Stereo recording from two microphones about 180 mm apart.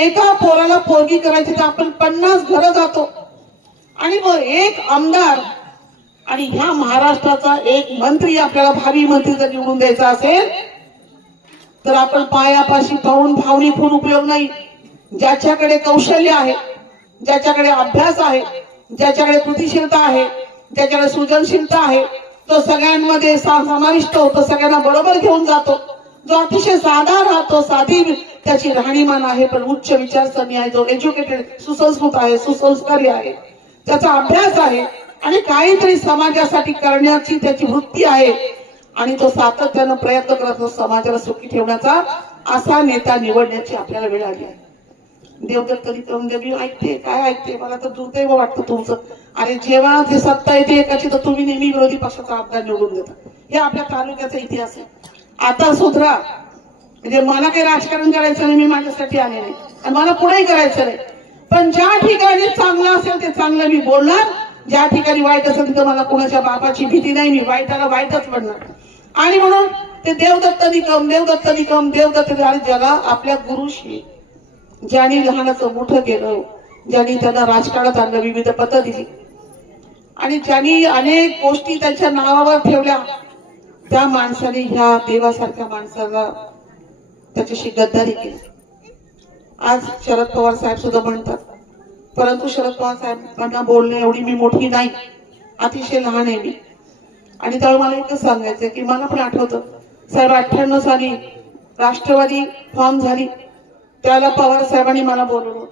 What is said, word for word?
एका पोराला पोरगी करायची तर आपण पन्नास घरं जातो आणि मग एक आमदार आणि ह्या महाराष्ट्राचा एक मंत्री आपल्याला भावी मंत्री जर निवडून द्यायचा असेल तर आपण पायापाशी पाहून भावनी फोन उपयोग नाही. ज्याच्याकडे कौशल्य आहे, ज्याच्याकडे अभ्यास आहे, ज्याच्याकडे कृतिशीलता आहे, ज्याच्याकडे सृजनशीलता आहे, तो सगळ्यांमध्ये समाविष्ट होतो, सगळ्यांना बरोबर घेऊन जातो. जो अतिशय साधा राहतो, साधी त्याची राहणीमान आहे, पण उच्च विचारसरणी आहे, जो एज्युकेटेड, सुसंस्कृत आहे, सुसंस्कारी आहे, त्याचा अभ्यास आहे आणि काहीतरी समाजासाठी करण्याची त्याची वृत्ती आहे आणि तो सातत्यानं प्रयत्न करतो समाजाला सुखी ठेवण्याचा, असा नेता निवडण्याची आपल्याला वेळ आली आहे. देवदत्त कधी ऐकते काय ऐकते, मला तर दुर्दैव वाटतं तुमचं. अरे जेव्हा ते सत्ता येते एकाची तर तुम्ही नेहमी विरोधी पक्षाचा आमदार निवडून देता. हे आपल्या तालुक्याचा इतिहास आहे. आता सुधरा. म्हणजे मला काही राजकारण करायचं नाही, मी माझ्यासाठी आले नाही आणि मला पुढेही करायचं नाही, पण ज्या ठिकाणी चांगलं असेल ते चांगलं मी बोलणार, ज्या ठिकाणी वाईट असेल तिथं मला कोणाच्या बापाची भीती नाही, मी वाईटाला वाईटच म्हणणार. आणि म्हणून ते देवदत्त निकम देवदत्त निकम देवदत्त ज्याला आपल्या गुरुशी, ज्यांनी लहानाचं मोठं केलं, ज्यांनी त्यांना राजकारणात आणलं, विविध पदं दिली आणि ज्यांनी अनेक गोष्टी त्यांच्या नावावर ठेवल्या, त्या माणसाने ह्या देवासारख्या माणसाला त्याच्याशी गद्दारी केली. आज शरद पवार साहेब सुद्धा म्हणतात, परंतु शरद पवार साहेबांना बोलणे एवढी मी मोठी नाही, अतिशय लहान आहे मी. आणि त्यावेळी मला एकच सांगायचं की मला पण आठवतं साहेब अठ्ठ्याण्णव साली राष्ट्रवादी फॉर्म झाली, त्याला पवार साहेबांनी मला बोलवलं.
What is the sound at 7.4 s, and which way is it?
Speech, 35° right (ahead or behind).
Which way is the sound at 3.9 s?
35° right (ahead or behind).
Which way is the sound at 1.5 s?
35° right (ahead or behind).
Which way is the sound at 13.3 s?
35° right (ahead or behind).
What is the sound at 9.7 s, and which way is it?
Speech, 35° right (ahead or behind).